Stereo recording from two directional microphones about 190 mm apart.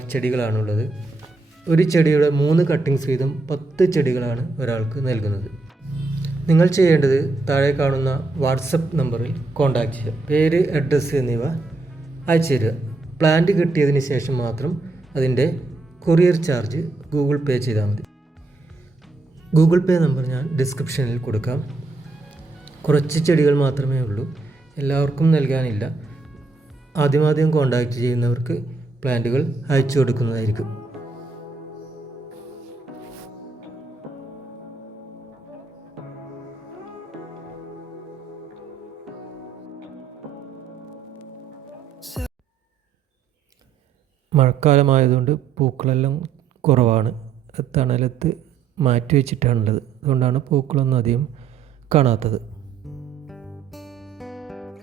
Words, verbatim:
ചെടികളാണുള്ളത്. ഒരു ചെടിയുടെ മൂന്ന് കട്ടിങ്സ് വീതം പത്ത് ചെടികളാണ് ഒരാൾക്ക് നൽകുന്നത്. നിങ്ങൾ ചെയ്യേണ്ടത് താഴെ കാണുന്ന വാട്സപ്പ് നമ്പറിൽ കോൺടാക്റ്റ് ചെയ്യുക. പേര്, അഡ്രസ്സ് എന്നിവ അയച്ചു തരിക. പ്ലാന്റ് കിട്ടിയതിന് ശേഷം മാത്രം അതിൻ്റെ കൊറിയർ ചാർജ് ഗൂഗിൾ പേ ചെയ്താൽ മതി. ഗൂഗിൾ പേ നമ്പർ ഞാൻ ഡിസ്ക്രിപ്ഷനിൽ കൊടുക്കാം. കുറച്ച് ചെടികൾ മാത്രമേ ഉള്ളൂ, എല്ലാവർക്കും നൽകാനില്ല. ആദ്യമാദ്യം കോൺടാക്റ്റ് ചെയ്യുന്നവർക്ക് പ്ലാന്റുകൾ അയച്ചു കൊടുക്കുന്നതായിരിക്കും. മഴക്കാലമായതുകൊണ്ട് പൂക്കളെല്ലാം കുറവാണ്. തണലത്ത് മാറ്റി വെച്ചിട്ടാണുള്ളത്. അതുകൊണ്ടാണ് പൂക്കളൊന്നും അധികം കാണാത്തത്.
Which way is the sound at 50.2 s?
30° right (ahead or behind).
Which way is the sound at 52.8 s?
Centre (ahead or behind).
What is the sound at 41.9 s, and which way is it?
Speech, centre (ahead or behind).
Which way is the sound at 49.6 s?
35° right (ahead or behind).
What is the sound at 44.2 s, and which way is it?
A man's voice, 35° right (ahead or behind).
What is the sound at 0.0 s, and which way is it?
Speech, 10° left (ahead or behind).